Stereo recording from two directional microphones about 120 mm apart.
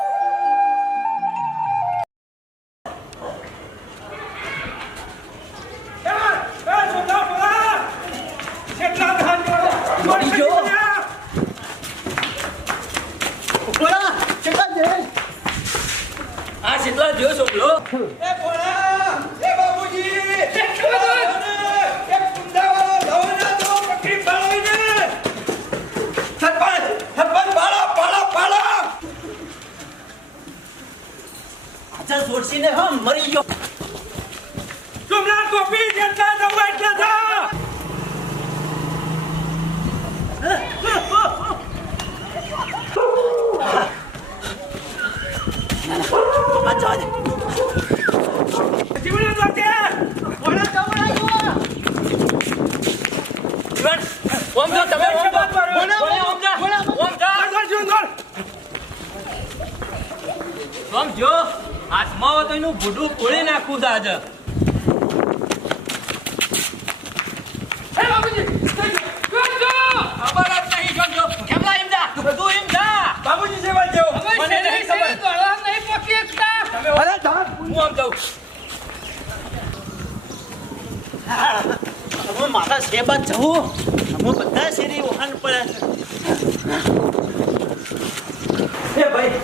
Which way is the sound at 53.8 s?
15° left (ahead or behind).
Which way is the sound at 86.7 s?
10° right (ahead or behind).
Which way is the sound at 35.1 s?
5° right (ahead or behind).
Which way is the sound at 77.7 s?
Centre (ahead or behind).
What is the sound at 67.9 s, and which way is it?
Clip-clop, 5° right (ahead or behind).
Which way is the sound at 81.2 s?
10° left (ahead or behind).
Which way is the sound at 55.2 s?
15° right (ahead or behind).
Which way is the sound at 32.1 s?
20° right (ahead or behind).